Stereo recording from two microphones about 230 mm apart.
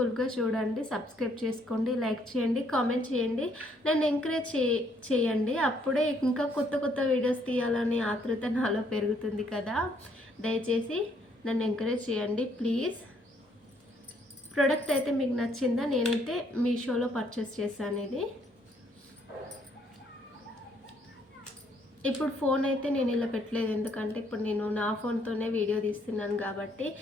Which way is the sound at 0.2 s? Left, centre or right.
Centre.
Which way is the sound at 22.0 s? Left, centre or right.
Centre.